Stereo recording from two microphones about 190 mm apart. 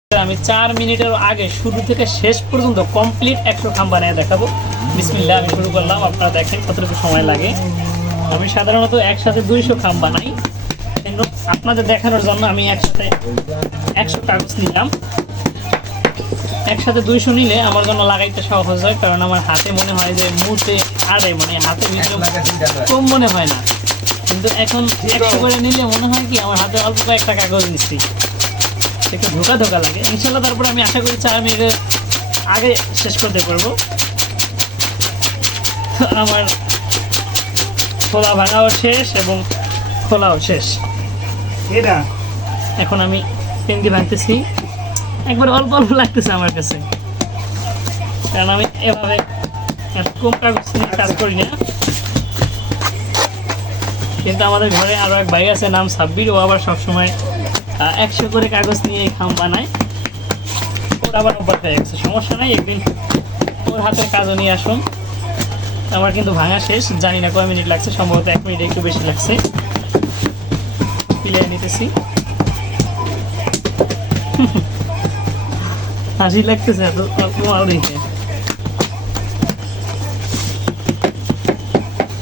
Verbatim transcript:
আমি চার মিনিটের আগে শুরু থেকে শেষ পর্যন্ত কমপ্লিট একশো খাম বানিয়ে দেখাবো। বিসমিল্লাহ, আমি শুরু করলাম। আপনারা দেখেন কতটুকু সময় লাগে। আমি সাধারণত একসাথে দুইশো খাম বানাই, কিন্তু আপনাদের দেখানোর জন্য আমি একসাথে একশো কাগজ নিলাম। একসাথে দুইশো নিলে আমার জন্য লাগাইতে সহজ হয়, কারণ আমার হাতে মনে হয় যে মুতে আড়ে, মানে হাতে কম মনে হয় না। কিন্তু এখন একশো করে নিলে মনে হয় কি আমার হাতে অল্প কয়েকটা কাগজ নিচ্ছি, একটু ধোকা ধোকা লাগে। ইনশাল্লাহ তারপরে আমি আশা করি চার মিনিটের আগে শেষ করতে পারবো। আমার খোলা ভাঙাও শেষ এবং খোলাও শেষ। এটা এখন আমি পেন দিয়ে ভাঙতেছি। একবার অল্প অল্প লাগতেছে আমার কাছে, কারণ আমি এভাবে এত কম কাগজ নিয়ে কাজ করি না। কিন্তু আমাদের ঘরে আরও এক ভাই আছে, নাম সাব্বির। ও আবার সবসময় একশো করে কাগজ নিয়ে খাম বানায়। ওর আবার অভ্যাস হয়ে গেছে, সমস্যা নাই। একদিন ওর হাতের কাজও নিয়ে আসুন। আমার কিন্তু ভাঙা শেষ, জানি না কয় মিনিট লাগছে, সম্ভবত এক মিনিট একটু বেশি লাগছে। পিলিয়ে নিতেছি। হাসি লাগতেছে এত অল্প মাল দেখে।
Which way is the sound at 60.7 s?
15° right (ahead or behind).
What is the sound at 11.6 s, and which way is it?
Speech, 25° left (ahead or behind).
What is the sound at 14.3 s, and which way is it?
Speech, 25° left (ahead or behind).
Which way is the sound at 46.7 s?
20° right (ahead or behind).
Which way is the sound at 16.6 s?
20° left (ahead or behind).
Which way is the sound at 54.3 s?
25° left (ahead or behind).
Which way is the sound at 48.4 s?
25° left (ahead or behind).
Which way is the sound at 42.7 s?
25° left (ahead or behind).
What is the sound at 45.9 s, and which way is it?
Speech, 10° left (ahead or behind).